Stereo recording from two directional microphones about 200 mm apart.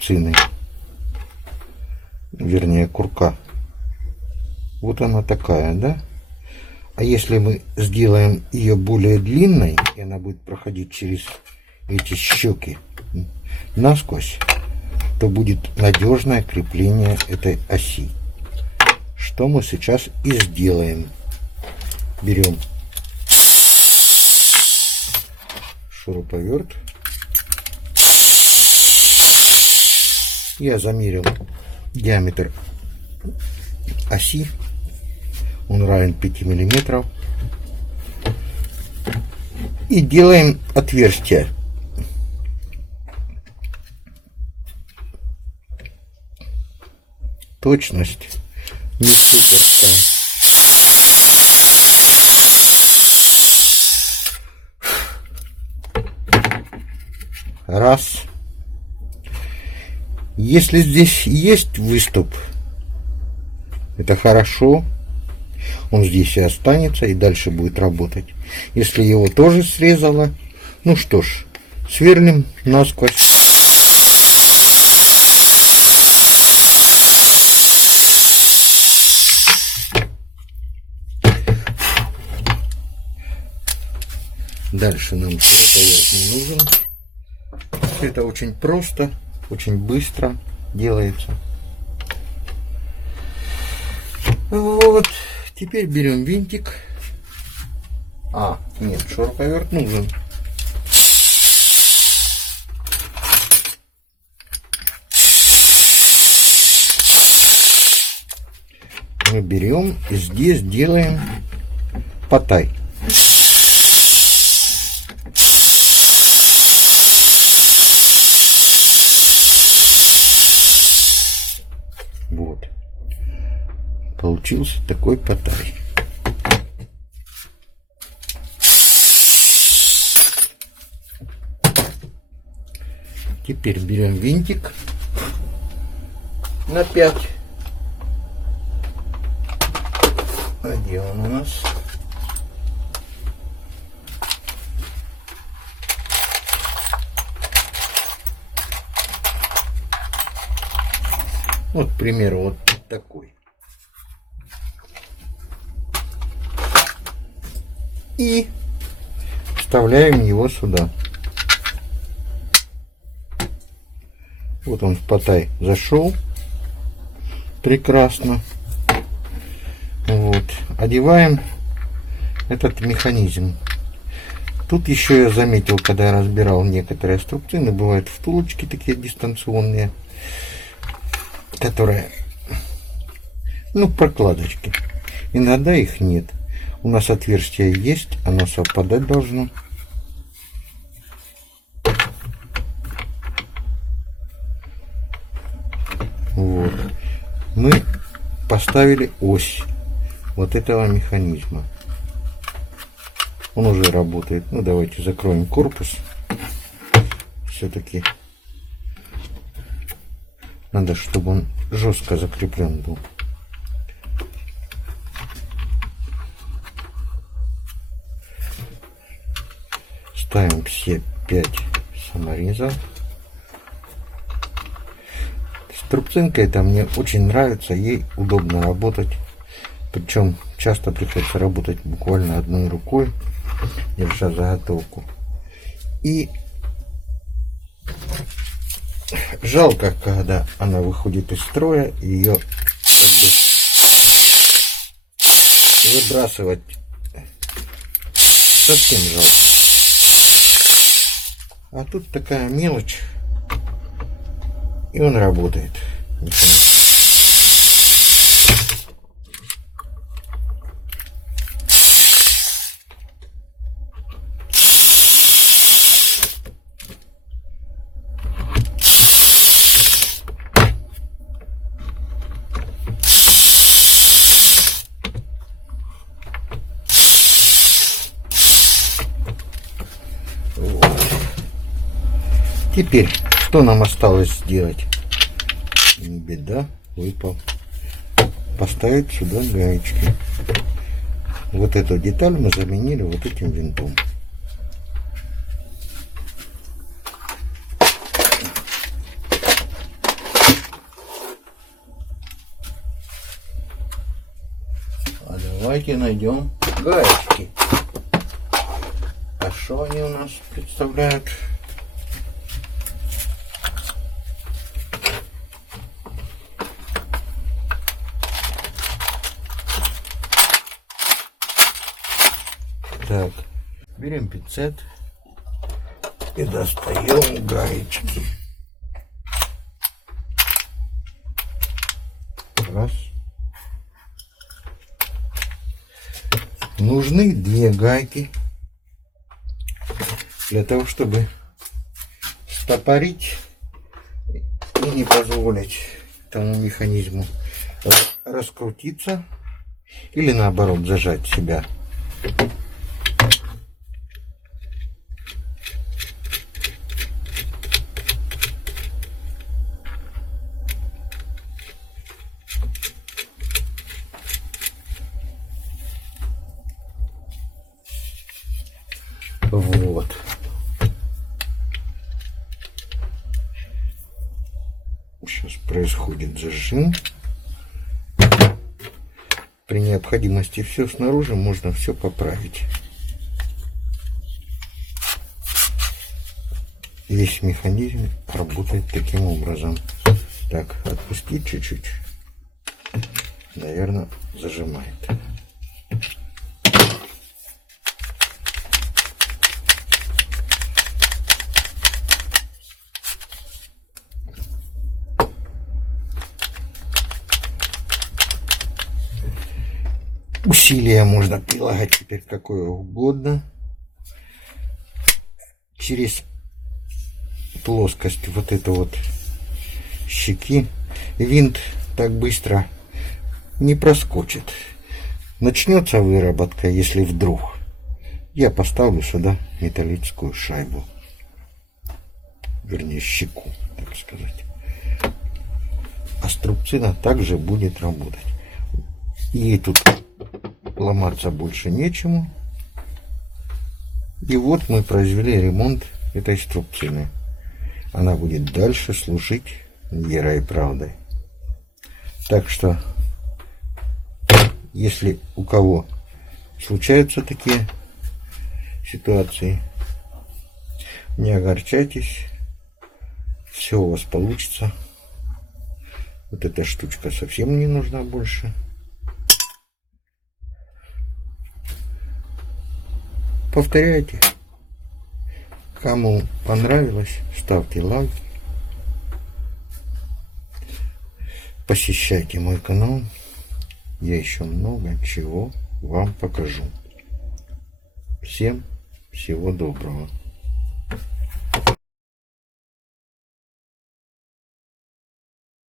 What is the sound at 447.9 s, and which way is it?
Speech, 30° right (ahead or behind).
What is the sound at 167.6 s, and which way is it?
Speech, 40° right (ahead or behind).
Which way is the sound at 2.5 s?
35° right (ahead or behind).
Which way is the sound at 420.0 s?
35° right (ahead or behind).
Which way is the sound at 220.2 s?
30° right (ahead or behind).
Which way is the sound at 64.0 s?
45° right (ahead or behind).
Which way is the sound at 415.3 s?
35° right (ahead or behind).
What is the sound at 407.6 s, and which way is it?
Typewriter, 10° right (ahead or behind).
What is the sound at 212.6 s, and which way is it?
Speech, 35° right (ahead or behind).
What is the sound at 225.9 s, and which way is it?
Speech, 30° right (ahead or behind).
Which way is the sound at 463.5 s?
35° right (ahead or behind).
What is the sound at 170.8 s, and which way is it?
Speech, 30° right (ahead or behind).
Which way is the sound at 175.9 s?
30° right (ahead or behind).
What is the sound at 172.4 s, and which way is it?
Speech, 30° right (ahead or behind).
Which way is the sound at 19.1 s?
35° right (ahead or behind).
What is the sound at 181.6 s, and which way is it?
Speech, 35° right (ahead or behind).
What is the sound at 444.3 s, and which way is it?
Speech, 30° right (ahead or behind).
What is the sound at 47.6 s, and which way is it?
Speech, 35° right (ahead or behind).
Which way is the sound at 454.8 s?
35° right (ahead or behind).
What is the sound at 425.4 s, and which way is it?
Speech, 40° right (ahead or behind).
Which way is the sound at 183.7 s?
30° right (ahead or behind).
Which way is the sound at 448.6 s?
35° right (ahead or behind).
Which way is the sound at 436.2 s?
30° right (ahead or behind).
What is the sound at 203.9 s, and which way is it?
Speech, 35° right (ahead or behind).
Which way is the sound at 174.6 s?
30° right (ahead or behind).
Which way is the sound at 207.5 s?
30° right (ahead or behind).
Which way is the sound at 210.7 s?
30° right (ahead or behind).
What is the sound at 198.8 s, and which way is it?
Speech, 35° right (ahead or behind).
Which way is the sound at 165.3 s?
30° right (ahead or behind).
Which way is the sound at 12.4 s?
35° right (ahead or behind).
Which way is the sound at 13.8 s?
35° right (ahead or behind).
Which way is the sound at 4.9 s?
35° right (ahead or behind).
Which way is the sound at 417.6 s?
35° right (ahead or behind).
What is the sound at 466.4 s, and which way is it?
Speech, 35° right (ahead or behind).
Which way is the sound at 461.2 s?
35° right (ahead or behind).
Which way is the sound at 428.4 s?
40° right (ahead or behind).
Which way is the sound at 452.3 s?
30° right (ahead or behind).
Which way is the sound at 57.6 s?
35° right (ahead or behind).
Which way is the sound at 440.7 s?
30° right (ahead or behind).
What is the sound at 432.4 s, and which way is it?
Speech, 40° right (ahead or behind).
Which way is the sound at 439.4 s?
35° right (ahead or behind).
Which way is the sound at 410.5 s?
35° right (ahead or behind).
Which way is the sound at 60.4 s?
40° right (ahead or behind).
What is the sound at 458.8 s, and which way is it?
Speech, 35° right (ahead or behind).